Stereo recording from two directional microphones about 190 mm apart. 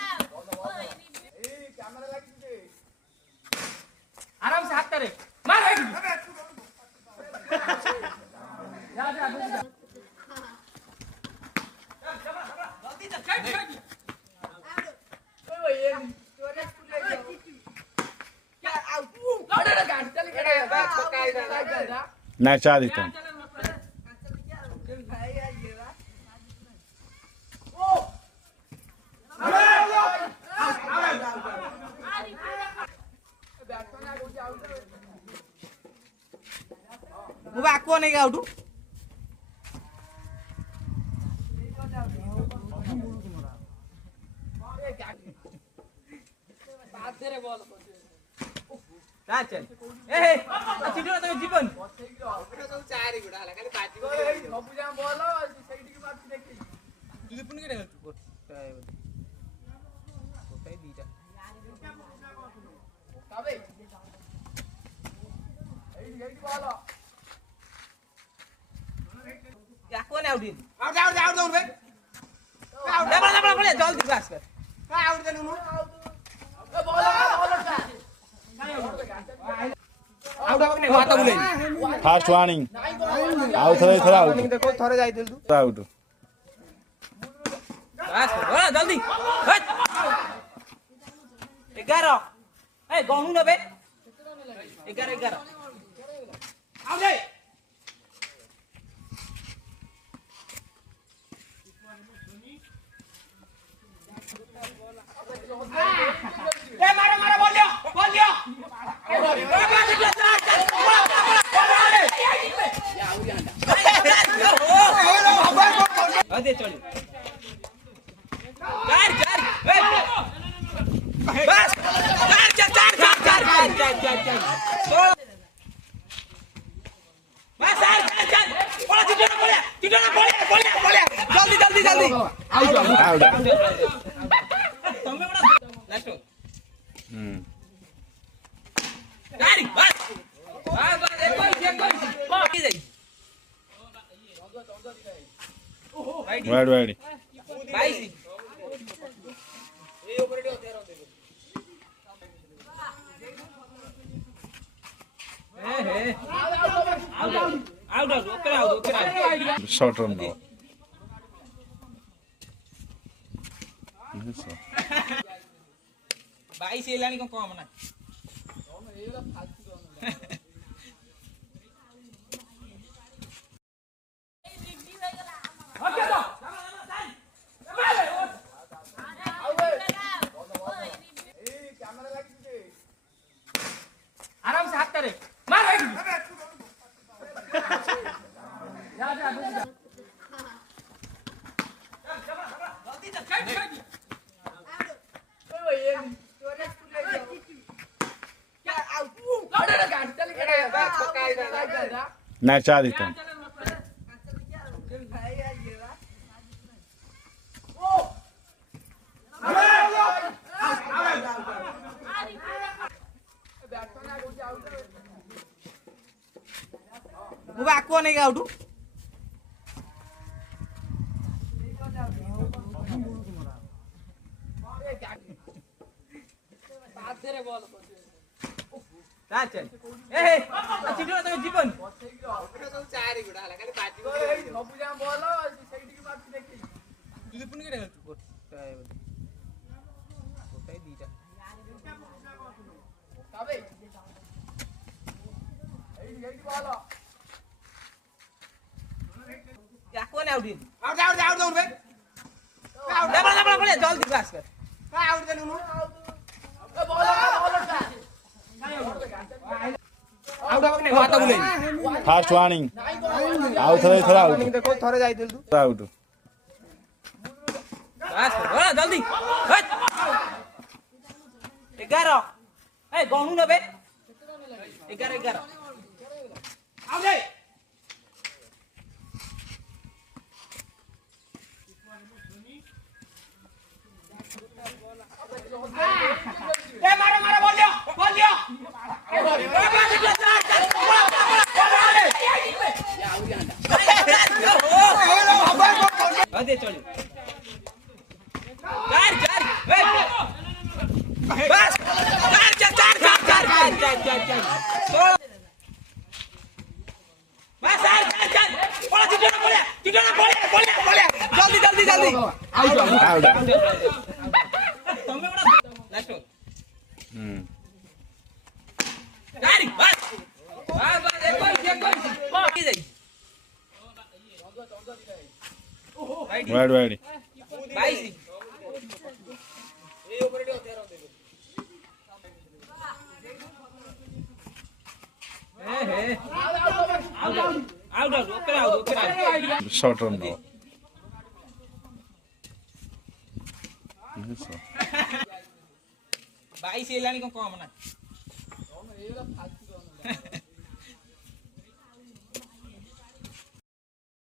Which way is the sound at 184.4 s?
5° left (ahead or behind).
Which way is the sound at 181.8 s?
Centre (ahead or behind).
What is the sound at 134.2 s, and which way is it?
Dog, 35° left (ahead or behind).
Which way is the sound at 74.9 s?
5° right (ahead or behind).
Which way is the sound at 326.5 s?
5° right (ahead or behind).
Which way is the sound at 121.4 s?
65° right (ahead or behind).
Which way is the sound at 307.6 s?
65° right (ahead or behind).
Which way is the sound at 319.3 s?
70° right (ahead or behind).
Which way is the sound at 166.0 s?
45° right (ahead or behind).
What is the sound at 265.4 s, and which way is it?
A man's voice, 15° right (ahead or behind).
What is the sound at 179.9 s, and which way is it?
Chop, 5° left (ahead or behind).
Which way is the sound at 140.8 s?
30° right (ahead or behind).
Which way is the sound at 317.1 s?
Centre (ahead or behind).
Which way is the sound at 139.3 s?
65° right (ahead or behind).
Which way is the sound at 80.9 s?
20° right (ahead or behind).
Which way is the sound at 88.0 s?
Centre (ahead or behind).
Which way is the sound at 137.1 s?
Centre (ahead or behind).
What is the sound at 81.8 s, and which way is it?
A man's voice, 30° right (ahead or behind).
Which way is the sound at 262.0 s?
30° right (ahead or behind).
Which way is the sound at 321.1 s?
35° right (ahead or behind).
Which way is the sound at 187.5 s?
Centre (ahead or behind).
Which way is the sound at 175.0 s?
5° left (ahead or behind).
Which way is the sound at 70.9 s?
5° right (ahead or behind).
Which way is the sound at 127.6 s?
65° right (ahead or behind).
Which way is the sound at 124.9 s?
55° right (ahead or behind).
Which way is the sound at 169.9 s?
60° right (ahead or behind).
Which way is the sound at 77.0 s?
Centre (ahead or behind).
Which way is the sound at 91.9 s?
Centre (ahead or behind).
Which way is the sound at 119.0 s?
70° right (ahead or behind).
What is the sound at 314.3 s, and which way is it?
Dog, 35° left (ahead or behind).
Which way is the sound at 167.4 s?
60° right (ahead or behind).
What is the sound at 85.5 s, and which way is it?
Speech, 15° right (ahead or behind).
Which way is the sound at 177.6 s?
10° left (ahead or behind).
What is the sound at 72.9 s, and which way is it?
Chatter, centre (ahead or behind).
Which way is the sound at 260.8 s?
15° right (ahead or behind).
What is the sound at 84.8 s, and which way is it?
A man's voice, centre (ahead or behind).